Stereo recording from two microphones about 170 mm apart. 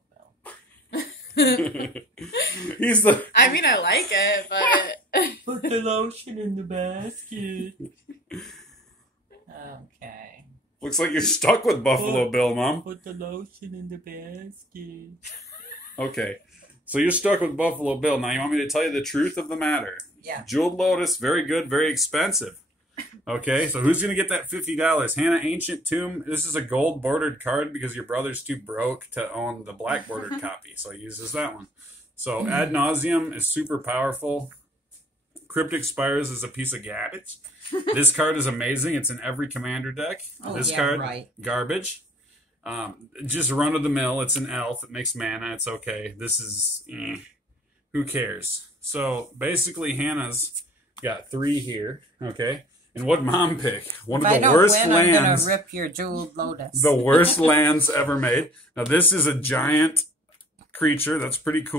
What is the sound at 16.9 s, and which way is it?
Speech, 5° right (ahead or behind).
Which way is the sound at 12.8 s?
60° right (ahead or behind).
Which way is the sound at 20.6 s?
Centre (ahead or behind).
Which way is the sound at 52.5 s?
5° right (ahead or behind).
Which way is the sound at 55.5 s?
60° right (ahead or behind).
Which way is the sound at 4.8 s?
60° left (ahead or behind).